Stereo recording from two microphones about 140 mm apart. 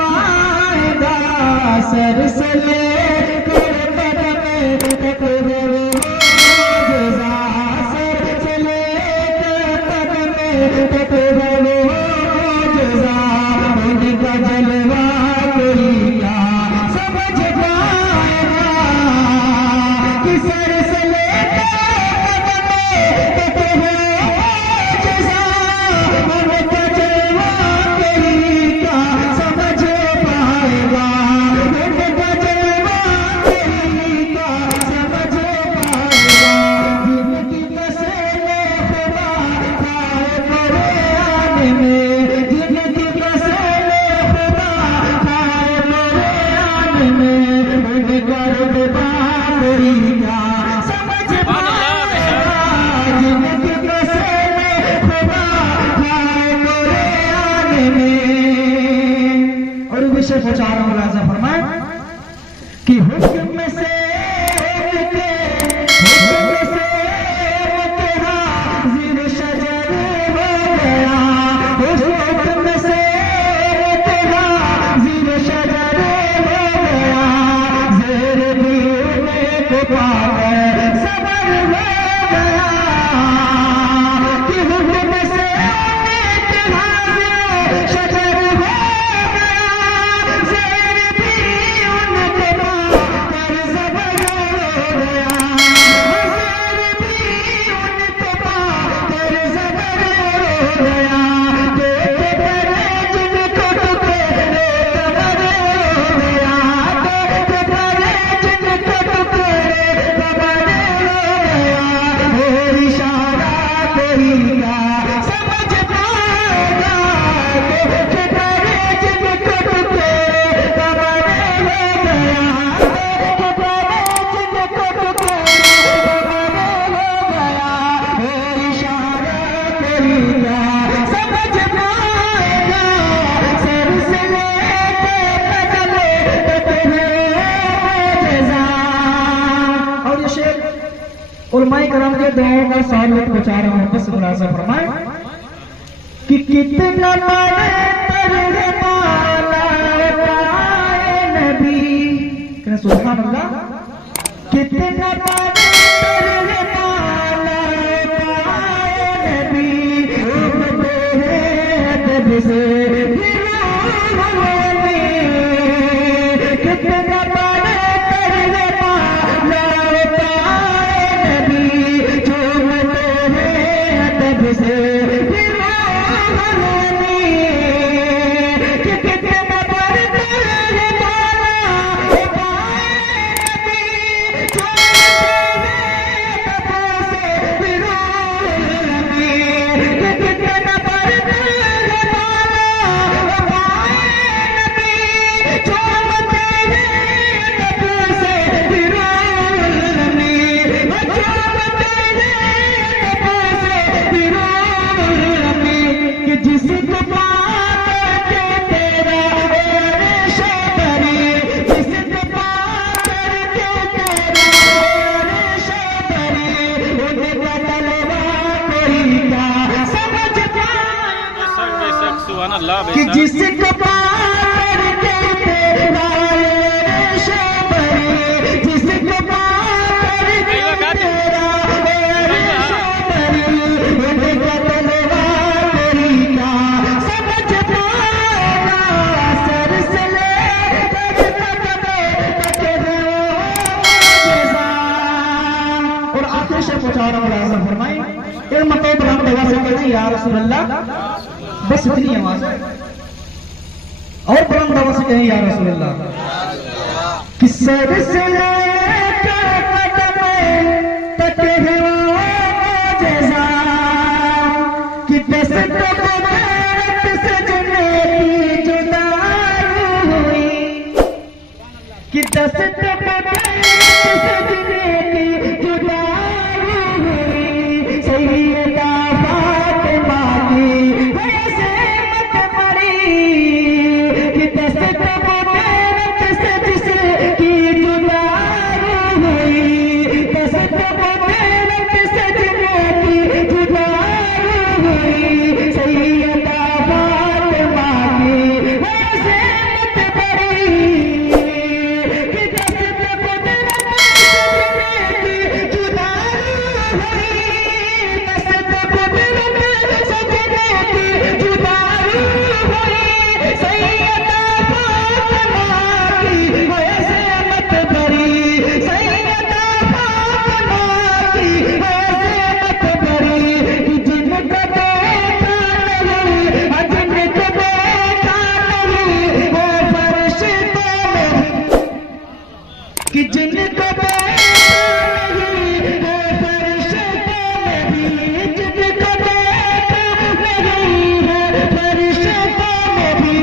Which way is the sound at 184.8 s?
Centre (ahead or behind).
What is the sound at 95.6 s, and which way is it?
Vehicle, centre (ahead or behind).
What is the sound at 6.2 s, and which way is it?
Bell, centre (ahead or behind).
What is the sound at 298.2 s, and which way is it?
Music, 45° left (ahead or behind).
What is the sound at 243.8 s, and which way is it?
Bell, centre (ahead or behind).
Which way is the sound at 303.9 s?
Centre (ahead or behind).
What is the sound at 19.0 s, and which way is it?
Music, 30° left (ahead or behind).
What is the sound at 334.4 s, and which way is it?
Bell, centre (ahead or behind).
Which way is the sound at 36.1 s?
Centre (ahead or behind).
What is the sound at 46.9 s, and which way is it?
Music, 40° left (ahead or behind).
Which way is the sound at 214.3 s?
Centre (ahead or behind).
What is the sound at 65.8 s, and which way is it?
Bell, centre (ahead or behind).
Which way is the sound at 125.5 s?
Centre (ahead or behind).